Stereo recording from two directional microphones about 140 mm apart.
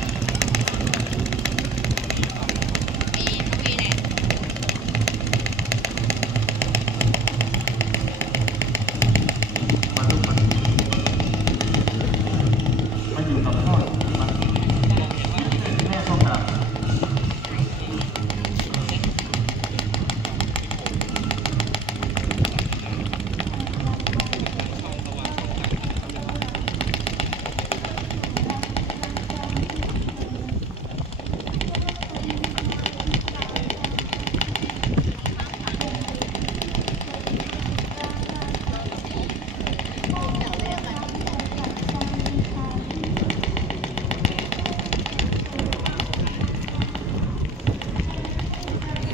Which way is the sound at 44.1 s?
50° left (ahead or behind).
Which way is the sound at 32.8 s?
55° left (ahead or behind).